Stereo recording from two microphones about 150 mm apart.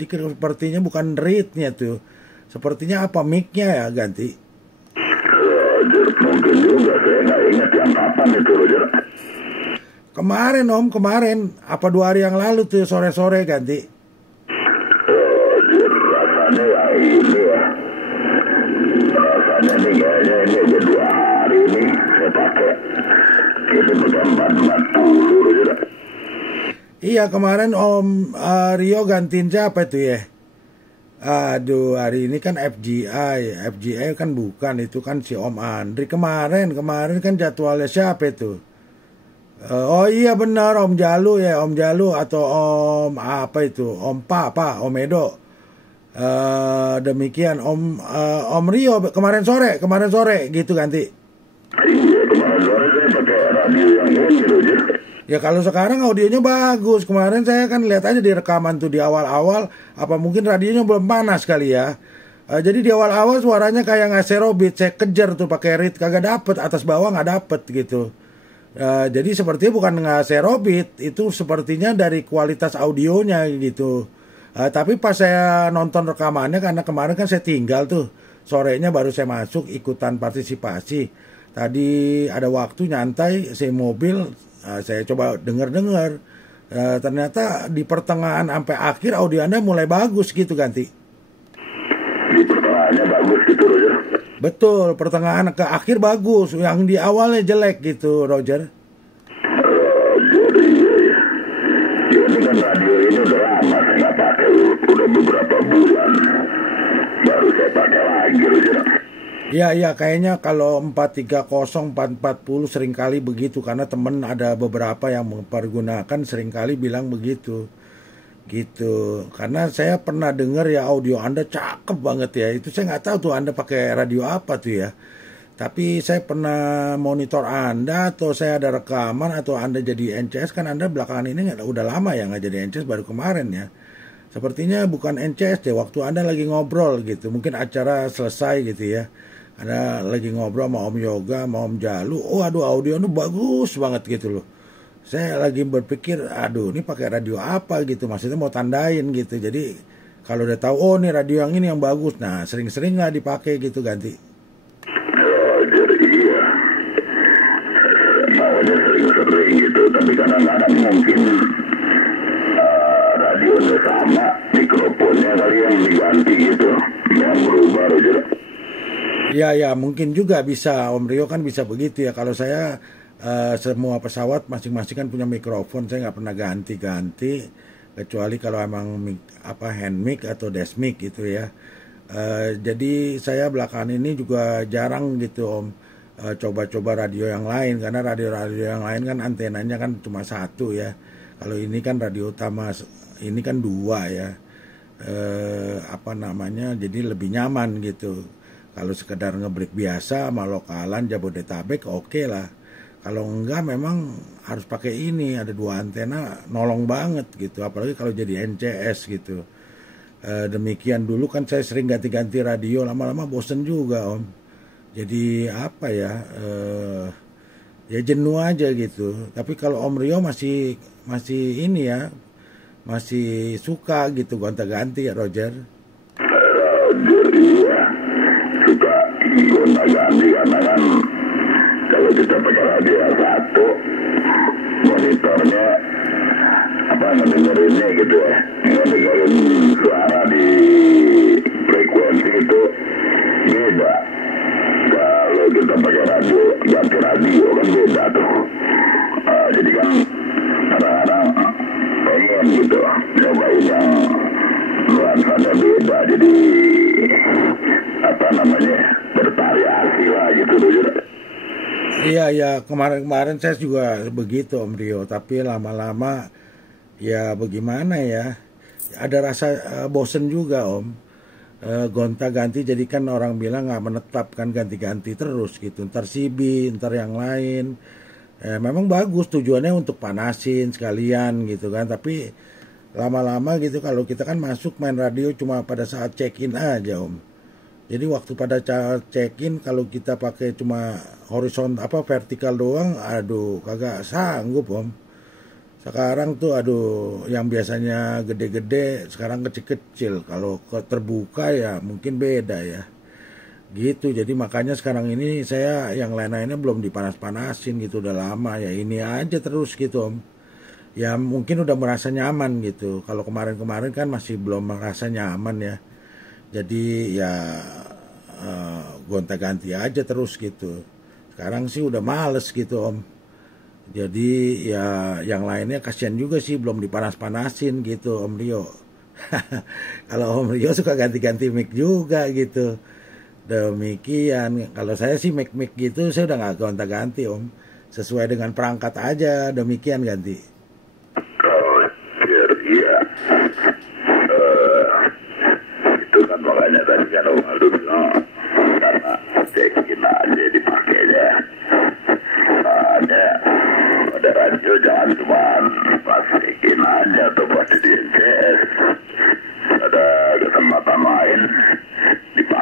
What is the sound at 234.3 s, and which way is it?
Radio, 40° left (ahead or behind).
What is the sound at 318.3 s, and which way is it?
Speech, 15° right (ahead or behind).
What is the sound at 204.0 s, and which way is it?
Speech, 20° right (ahead or behind).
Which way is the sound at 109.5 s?
10° right (ahead or behind).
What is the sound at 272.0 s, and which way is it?
Speech, 15° right (ahead or behind).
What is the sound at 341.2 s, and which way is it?
Radio, 45° left (ahead or behind).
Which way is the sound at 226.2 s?
45° left (ahead or behind).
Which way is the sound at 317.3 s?
15° right (ahead or behind).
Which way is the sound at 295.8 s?
15° right (ahead or behind).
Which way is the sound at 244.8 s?
45° left (ahead or behind).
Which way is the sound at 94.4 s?
10° right (ahead or behind).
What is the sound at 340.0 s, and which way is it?
Speech, 20° right (ahead or behind).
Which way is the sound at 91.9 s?
45° left (ahead or behind).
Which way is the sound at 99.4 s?
45° left (ahead or behind).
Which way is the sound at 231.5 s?
40° left (ahead or behind).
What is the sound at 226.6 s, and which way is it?
Radio, 40° left (ahead or behind).